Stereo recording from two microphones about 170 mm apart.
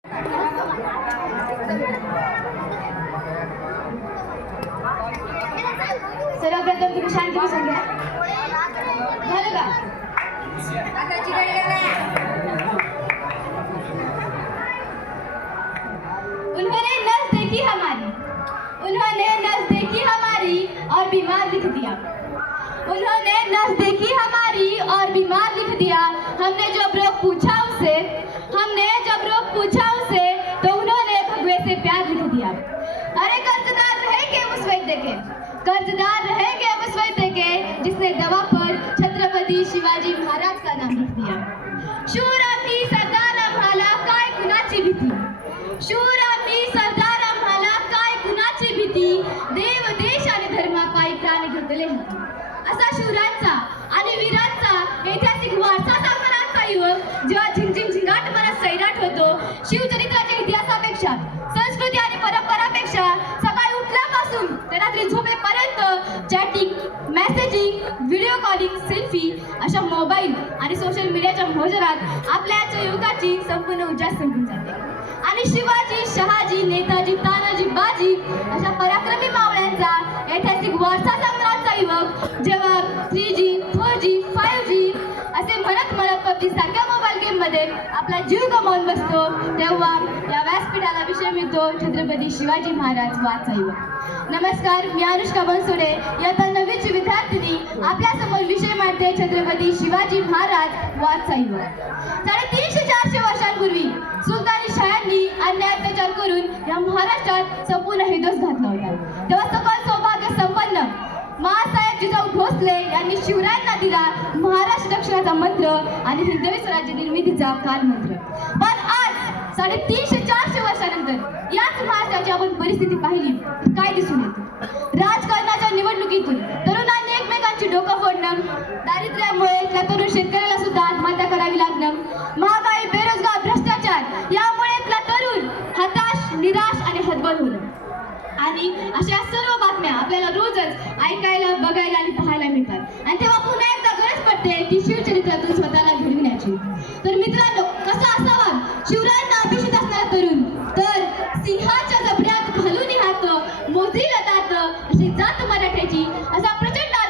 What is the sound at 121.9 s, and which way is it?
A woman's voice, 20° right (ahead or behind).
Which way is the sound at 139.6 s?
35° left (ahead or behind).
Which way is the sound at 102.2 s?
20° right (ahead or behind).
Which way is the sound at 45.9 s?
70° left (ahead or behind).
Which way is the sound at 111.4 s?
20° right (ahead or behind).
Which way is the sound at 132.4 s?
20° right (ahead or behind).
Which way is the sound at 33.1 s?
25° right (ahead or behind).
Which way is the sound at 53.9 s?
90° left.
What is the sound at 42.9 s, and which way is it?
Chatter, 50° left (ahead or behind).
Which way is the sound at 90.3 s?
25° right (ahead or behind).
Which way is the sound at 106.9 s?
25° right (ahead or behind).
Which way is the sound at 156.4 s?
60° left (ahead or behind).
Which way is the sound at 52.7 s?
80° left.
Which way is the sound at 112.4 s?
20° right (ahead or behind).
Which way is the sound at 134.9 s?
10° right (ahead or behind).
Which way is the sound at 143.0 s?
70° left (ahead or behind).